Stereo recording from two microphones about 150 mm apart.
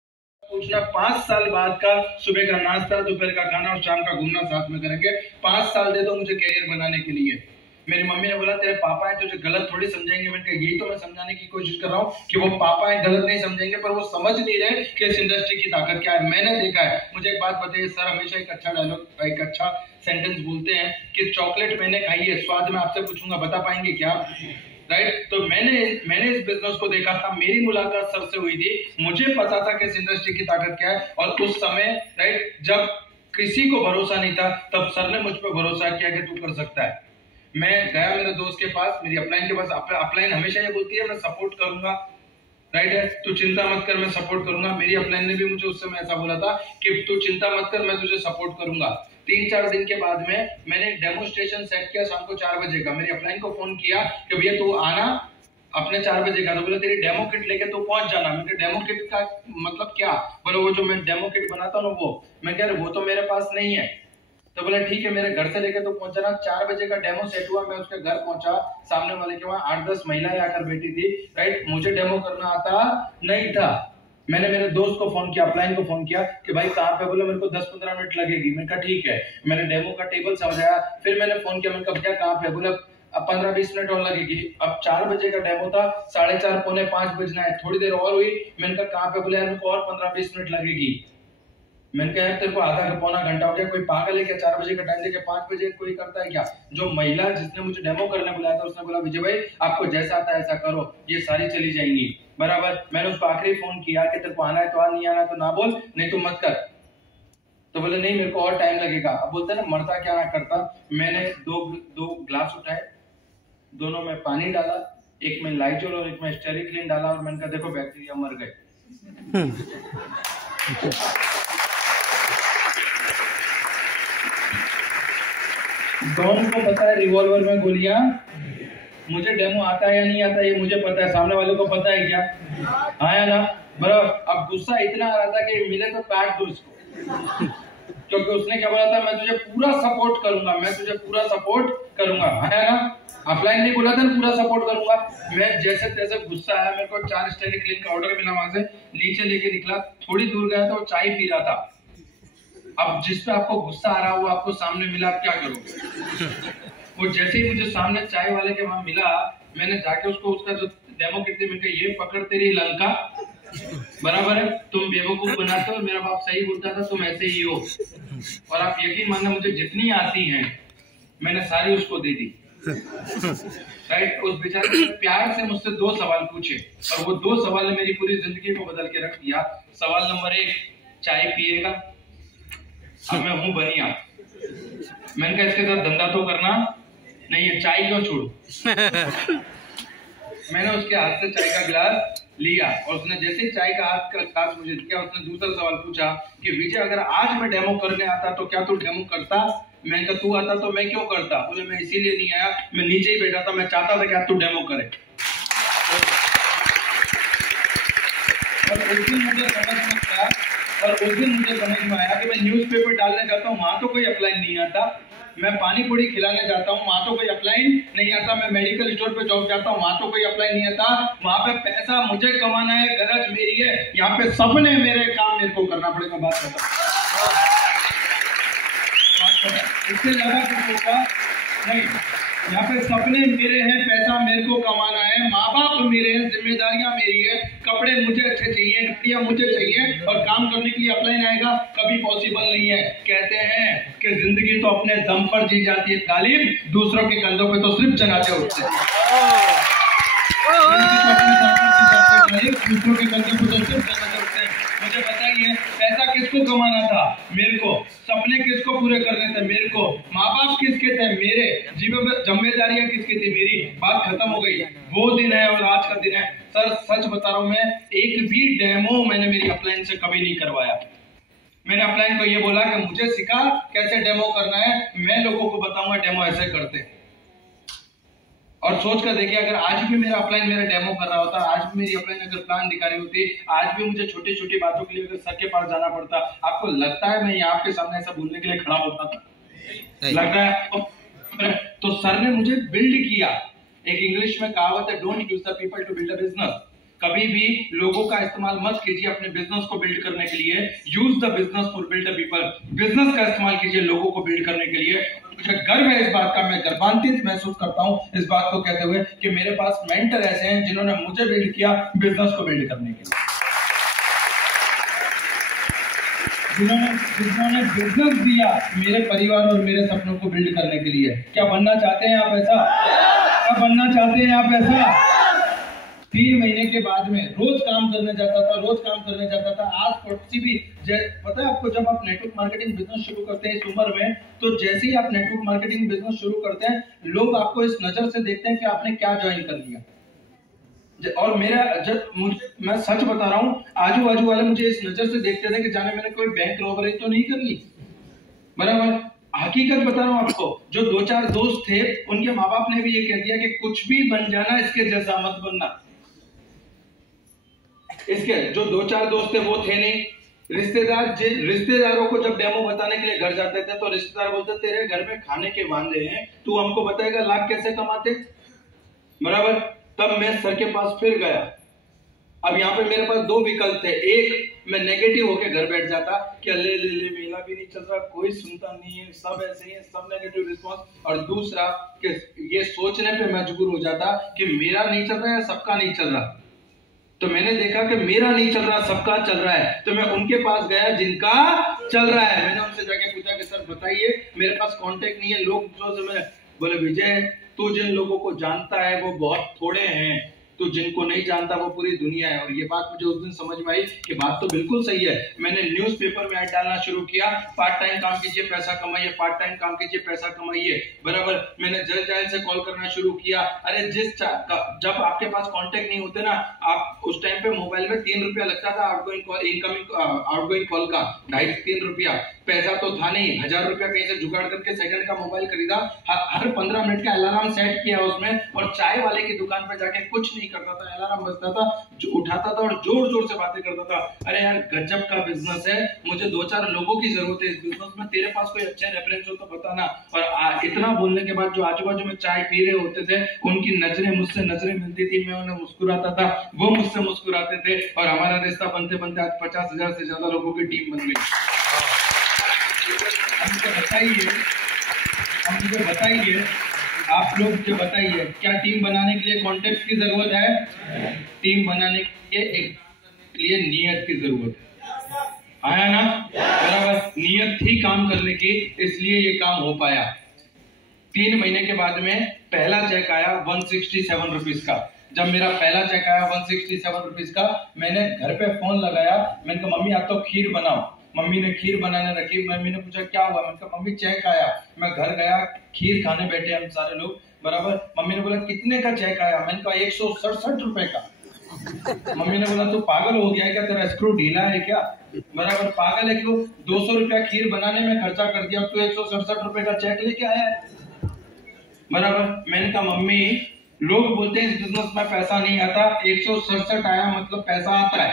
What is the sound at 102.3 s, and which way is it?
A man's voice, 20° left (ahead or behind).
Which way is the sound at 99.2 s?
20° left (ahead or behind).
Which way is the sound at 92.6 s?
25° left (ahead or behind).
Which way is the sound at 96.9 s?
25° left (ahead or behind).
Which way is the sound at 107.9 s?
15° left (ahead or behind).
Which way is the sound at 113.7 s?
15° left (ahead or behind).